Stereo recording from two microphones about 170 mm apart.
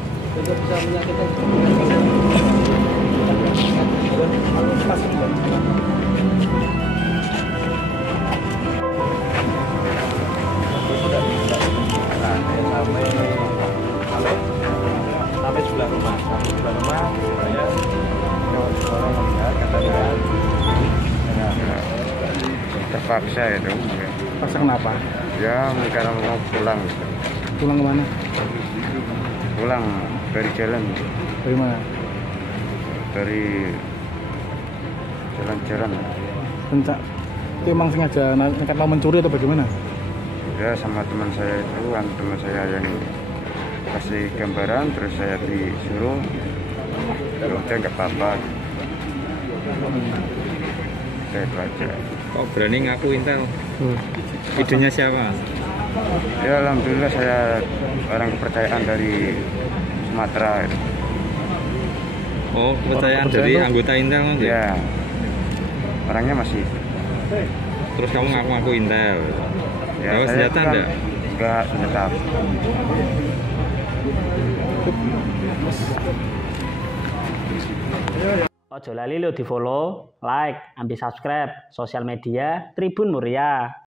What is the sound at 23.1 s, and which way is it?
Speech, 5° right (ahead or behind).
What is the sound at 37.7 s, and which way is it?
Speech, 25° left (ahead or behind).